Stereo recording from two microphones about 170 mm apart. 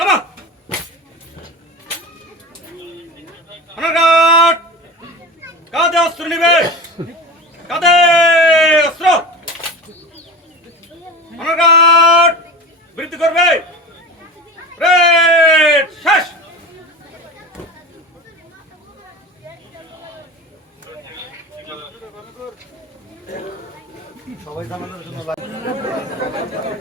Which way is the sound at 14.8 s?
Centre (ahead or behind).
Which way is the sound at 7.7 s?
Centre (ahead or behind).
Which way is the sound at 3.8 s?
Centre (ahead or behind).